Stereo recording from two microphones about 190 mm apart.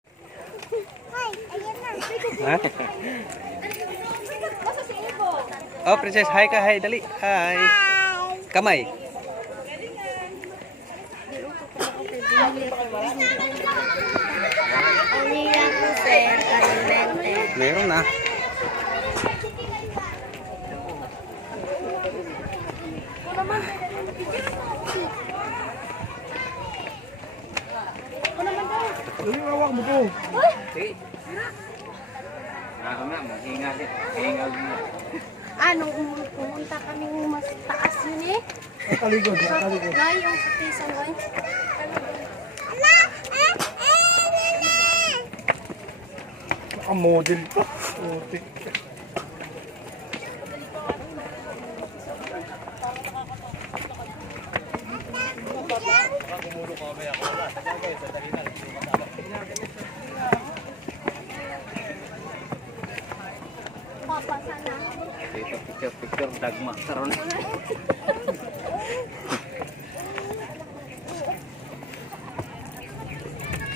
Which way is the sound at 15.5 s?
55° left (ahead or behind).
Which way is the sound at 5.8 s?
5° right (ahead or behind).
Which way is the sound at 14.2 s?
60° left (ahead or behind).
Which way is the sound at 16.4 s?
55° left (ahead or behind).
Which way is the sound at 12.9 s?
35° left (ahead or behind).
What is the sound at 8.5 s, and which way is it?
Speech, centre (ahead or behind).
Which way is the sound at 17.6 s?
15° right (ahead or behind).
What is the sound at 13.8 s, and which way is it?
Run, 60° left (ahead or behind).